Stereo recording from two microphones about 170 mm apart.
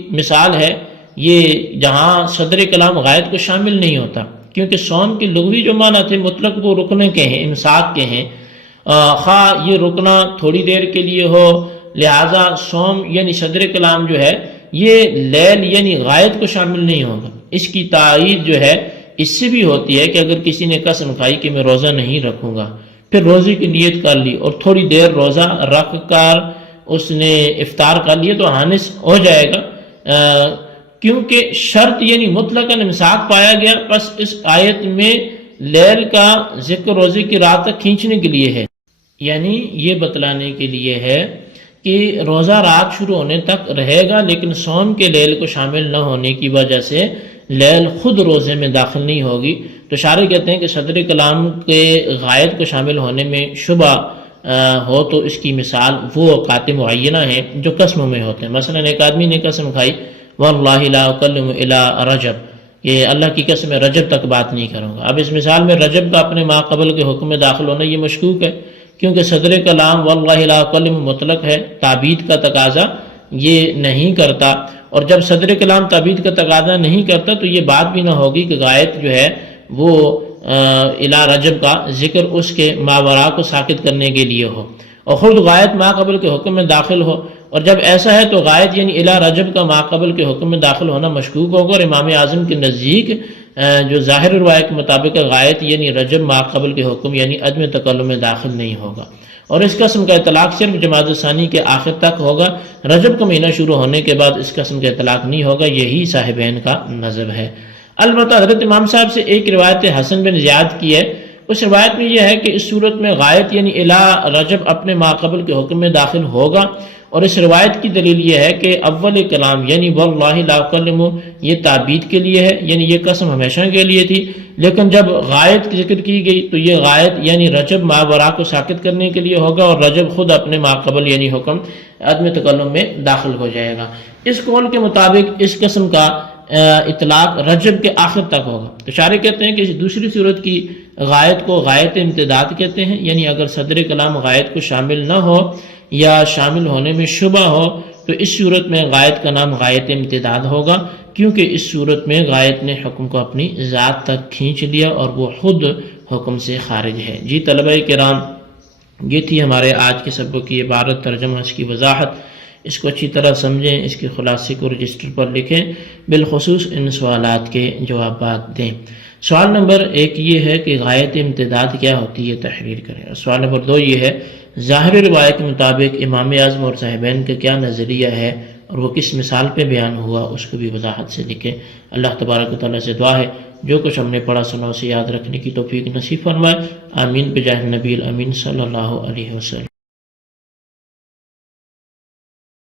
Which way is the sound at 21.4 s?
45° right (ahead or behind).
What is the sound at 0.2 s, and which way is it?
A man's voice, 45° right (ahead or behind).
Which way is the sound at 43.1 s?
50° right (ahead or behind).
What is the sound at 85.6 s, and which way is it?
A man's voice, 50° right (ahead or behind).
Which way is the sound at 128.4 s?
50° right (ahead or behind).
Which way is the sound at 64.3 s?
50° right (ahead or behind).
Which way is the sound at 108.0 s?
50° right (ahead or behind).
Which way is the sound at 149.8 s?
50° right (ahead or behind).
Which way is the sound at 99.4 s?
50° right (ahead or behind).